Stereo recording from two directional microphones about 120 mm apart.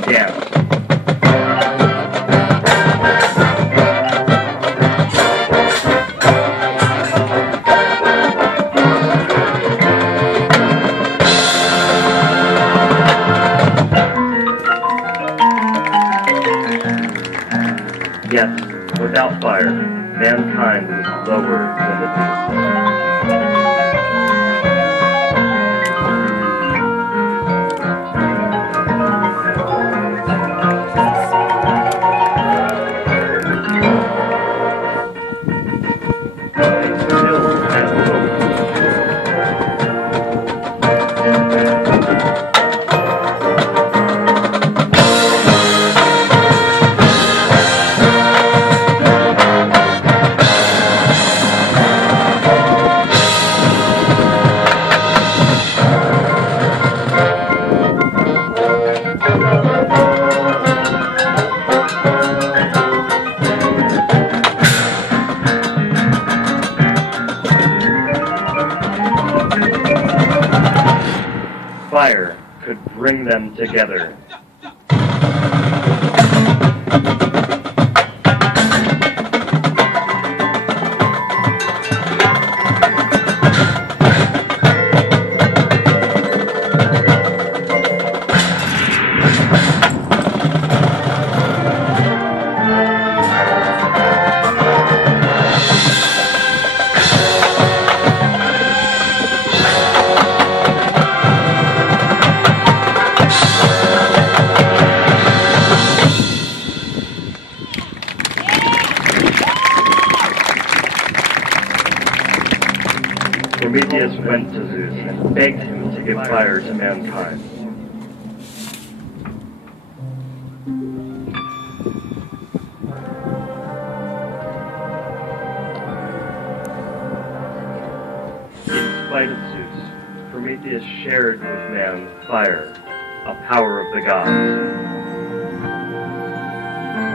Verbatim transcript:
Yeah. Yes, without fire, mankind is lower than the fire could bring them together. Prometheus went to Zeus and begged him to give fire to mankind. In spite of Zeus, Prometheus shared with man fire, a power of the gods.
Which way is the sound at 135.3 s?
5° right (ahead or behind).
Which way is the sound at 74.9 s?
5° right (ahead or behind).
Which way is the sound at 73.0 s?
45° right (ahead or behind).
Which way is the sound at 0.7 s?
Centre (ahead or behind).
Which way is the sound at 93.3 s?
15° right (ahead or behind).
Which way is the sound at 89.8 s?
10° right (ahead or behind).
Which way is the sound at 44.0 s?
5° right (ahead or behind).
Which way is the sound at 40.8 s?
5° left (ahead or behind).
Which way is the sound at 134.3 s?
35° right (ahead or behind).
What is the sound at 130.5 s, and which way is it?
Speech, 45° right (ahead or behind).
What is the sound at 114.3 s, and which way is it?
A man's voice, 40° right (ahead or behind).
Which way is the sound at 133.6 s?
25° right (ahead or behind).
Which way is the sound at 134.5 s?
25° right (ahead or behind).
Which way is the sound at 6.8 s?
Centre (ahead or behind).